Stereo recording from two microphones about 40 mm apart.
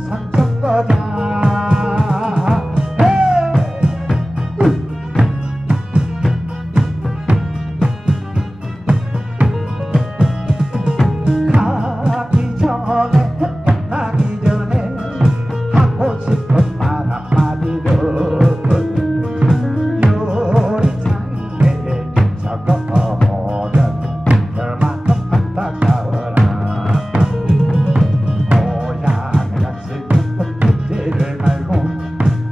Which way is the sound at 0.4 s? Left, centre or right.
Centre.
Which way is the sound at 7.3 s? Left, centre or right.
Centre.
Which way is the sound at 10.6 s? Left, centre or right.
Centre.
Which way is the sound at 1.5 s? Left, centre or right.
Centre.